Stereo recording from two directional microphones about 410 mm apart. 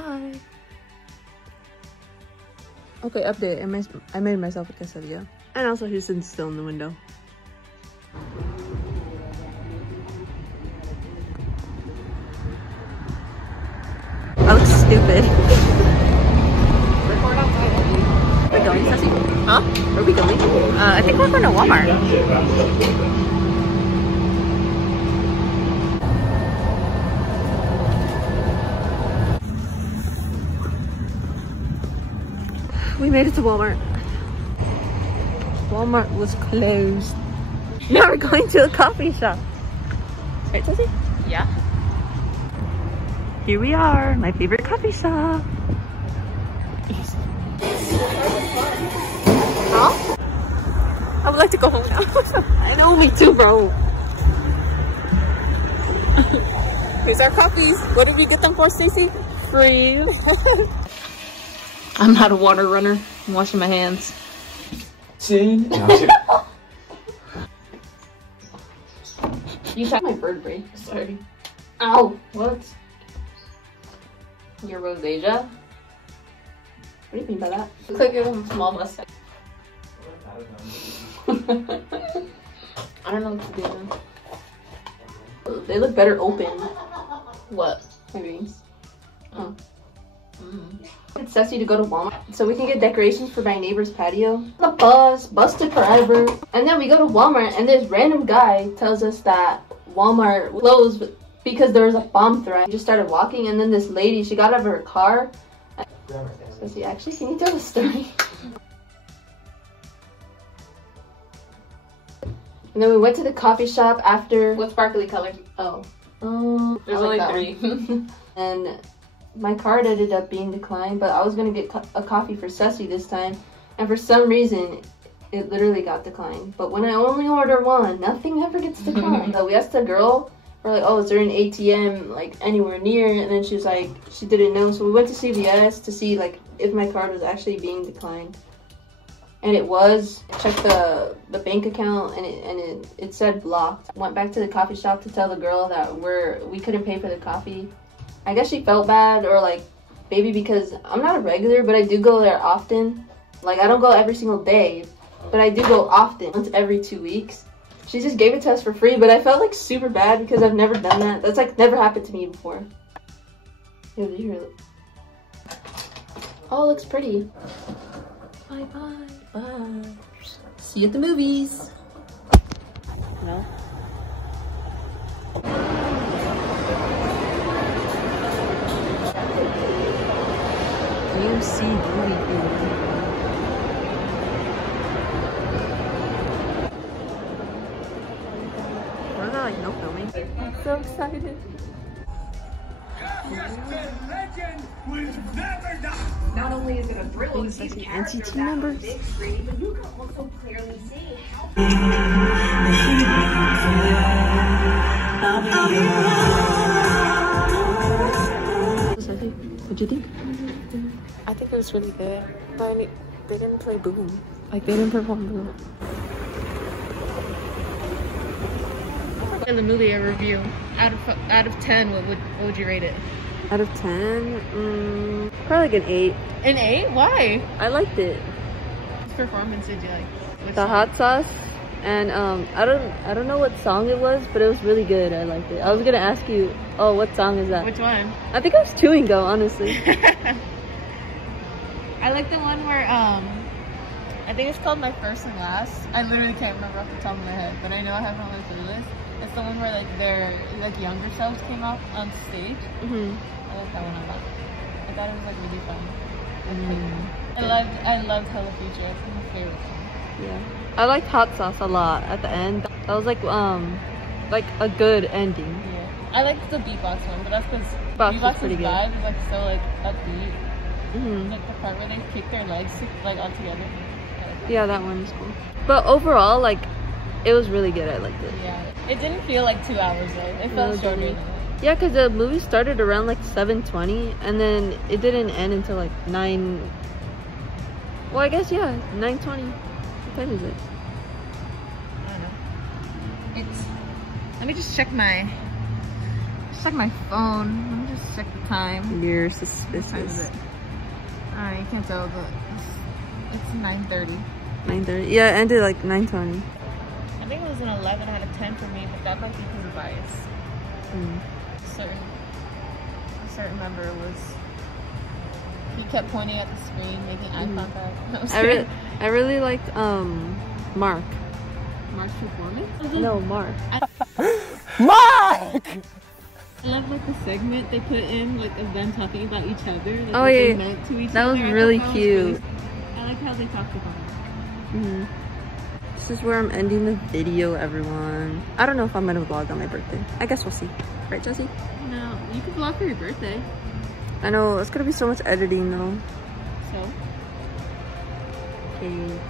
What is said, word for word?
Bye. Okay, update. I made, I made myself a quesadilla. And also Houston's still in the window. I look stupid. We're going, Sassy? Huh? Where are we going? Uh, I think we're going to Walmart. We made it to Walmart. Walmart was closed. Now we're going to a coffee shop. Right, Sassy? Yeah. Here we are, my favorite coffee shop. Huh? I would like to go home now. I know, me too, bro. Here's our coffees. What did we get them for, Stacey? Free. I'm not a water runner. I'm washing my hands. You touched my bird brain. Sorry. Ow! What? Your rosacea? What do you mean by that? Looks like you have a small mustache. I don't know what to do. They look better open. What? My veins. Oh. Mm. It's Sassy to go to Walmart so we can get decorations for my neighbor's patio. The bus, busted forever. And then we go to Walmart and this random guy tells us that Walmart closed because there was a bomb threat. We just started walking and then this lady, she got out of her car. Sassy, actually, can you tell the story? And then we went to the coffee shop after. What sparkly color? Oh. Um, There's like only three. And my card ended up being declined, but I was going to get co a coffee for Sassy this time. And for some reason, it literally got declined. But when I only order one, nothing ever gets declined. So we asked the girl, we're like, oh, is there an A T M like anywhere near? And then she was like, she didn't know. So we went to C V S to see like if my card was actually being declined. And it was. I checked the the bank account and it and it, it said blocked. Went back to the coffee shop to tell the girl that we're we couldn't pay for the coffee. I guess she felt bad, or like maybe because I'm not a regular, but I do go there often. Like I don't go every single day, but I do go often, once every two weeks. She just gave it to us for free, but I felt like super bad because I've never done that. That's like never happened to me before. Here, here. Oh, it looks pretty. Bye bye bye. See you at the movies. No. You see movie theater. What about like no filming? I'm so excited. Not only is it a thrill to see the characters that on the big screen, but you can also clearly see how. What do you think? I think it was really good, but they didn't play Boom. Like they didn't perform Boom. In the movie, a review out of out of ten, what would what would you rate it? Out of ten, um, probably like an eight. An eight? Why? I liked it. What performance did you like? Which the song? Hot sauce, and um, I don't I don't know what song it was, but it was really good. I liked it. I was gonna ask you, oh, what song is that? Which one? I think it was Chewing Gum, honestly. I like the one where um, I think it's called My First and Last. I literally can't remember off the top of my head, but I know I have it on my playlist. It's the one where like their like younger selves came out on stage. Mm-hmm. I like that one a lot. I thought it was like really fun. Mm. I loved I loved Hella Future. It's my favorite song. Yeah. I liked Hot Sauce a lot at the end. That was like um like a good ending. Yeah. I liked the beatbox one, but that's because beatbox's vibe is like so like upbeat. Mm-hmm. Like the part where they kick their legs like all together. Like that. Yeah, that one is cool. But overall, like it was really good. I liked it. Yeah. It didn't feel like two hours though. It felt no, shorter than that. Yeah, because the movie started around like seven twenty and then it didn't end until like nine. Well, I guess, yeah, nine twenty. What time is it? I don't know. It's. Let me just check my. Just check my phone. Let me just check the time. You're suspicious. What time is it? Alright, you can't tell, but it's, it's nine thirty. nine thirty? Yeah, it ended like nine twenty. I think it was an eleven out of ten for me, but that might be because of bias. Mm. Certain, a certain member was, he kept pointing at the screen, making eye mm. contact. No, I, re I really liked um Mark. Mark's performance? No, Mark. I Mark! I love like the segment they put in, like of them talking about each other. Like, oh yeah, they to each that other. was really that cute. Was really, I like how they talked about it. Mm-hmm. This is where I'm ending the video, everyone. I don't know if I'm gonna vlog on my birthday. I guess we'll see. Right, Jessie? No, you can vlog for your birthday. I know, it's gonna be so much editing though. So? Okay.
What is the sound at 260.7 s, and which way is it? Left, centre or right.
Speech, centre.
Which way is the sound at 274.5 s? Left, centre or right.
Centre.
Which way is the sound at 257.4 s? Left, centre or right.
Centre.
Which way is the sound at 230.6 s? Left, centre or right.
Centre.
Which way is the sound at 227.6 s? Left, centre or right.
Centre.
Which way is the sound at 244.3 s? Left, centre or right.
Centre.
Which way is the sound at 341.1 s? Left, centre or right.
Centre.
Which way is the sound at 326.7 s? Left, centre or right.
Centre.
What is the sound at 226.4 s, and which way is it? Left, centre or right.
Speech, centre.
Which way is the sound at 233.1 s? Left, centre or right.
Centre.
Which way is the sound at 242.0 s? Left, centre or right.
Centre.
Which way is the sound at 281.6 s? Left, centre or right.
Centre.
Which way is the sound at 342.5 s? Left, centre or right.
Centre.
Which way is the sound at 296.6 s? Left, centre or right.
Centre.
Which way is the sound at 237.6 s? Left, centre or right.
Centre.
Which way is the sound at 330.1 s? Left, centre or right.
Centre.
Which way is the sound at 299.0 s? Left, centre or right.
Centre.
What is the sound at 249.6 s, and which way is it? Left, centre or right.
Speech, centre.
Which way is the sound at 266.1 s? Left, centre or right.
Centre.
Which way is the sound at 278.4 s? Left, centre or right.
Centre.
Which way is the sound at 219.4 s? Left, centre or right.
Right.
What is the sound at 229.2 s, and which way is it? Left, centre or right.
Speech, centre.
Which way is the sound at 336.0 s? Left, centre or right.
Centre.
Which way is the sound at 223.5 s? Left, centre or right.
Centre.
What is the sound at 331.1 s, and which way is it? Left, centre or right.
Speech, centre.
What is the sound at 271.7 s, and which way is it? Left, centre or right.
Speech, centre.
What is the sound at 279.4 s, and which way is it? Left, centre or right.
Speech, centre.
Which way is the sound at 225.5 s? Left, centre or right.
Centre.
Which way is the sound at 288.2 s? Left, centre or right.
Centre.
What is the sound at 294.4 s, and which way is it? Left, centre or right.
A woman's voice, right.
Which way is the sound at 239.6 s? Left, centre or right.
Centre.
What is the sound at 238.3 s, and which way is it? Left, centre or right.
Speech, centre.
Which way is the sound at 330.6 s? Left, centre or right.
Centre.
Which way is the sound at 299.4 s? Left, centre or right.
Centre.